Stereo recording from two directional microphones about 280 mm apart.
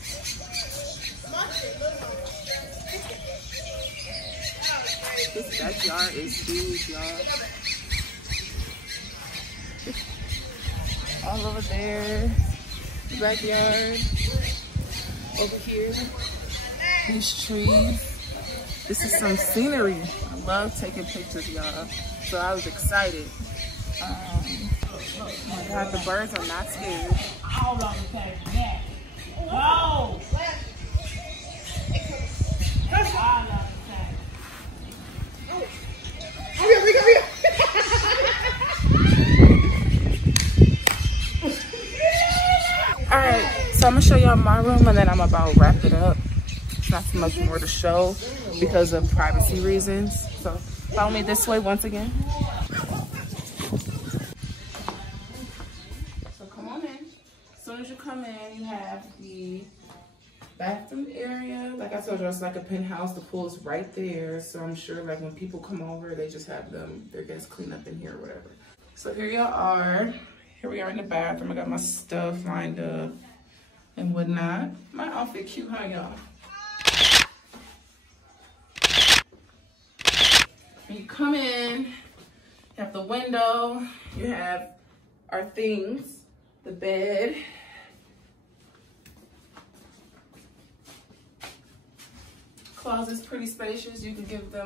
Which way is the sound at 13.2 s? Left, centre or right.
Centre.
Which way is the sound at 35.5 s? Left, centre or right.
Right.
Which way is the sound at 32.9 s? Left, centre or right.
Right.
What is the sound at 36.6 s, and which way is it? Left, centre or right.
Chuckle, right.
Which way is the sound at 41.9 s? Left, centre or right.
Right.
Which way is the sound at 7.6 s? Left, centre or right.
Right.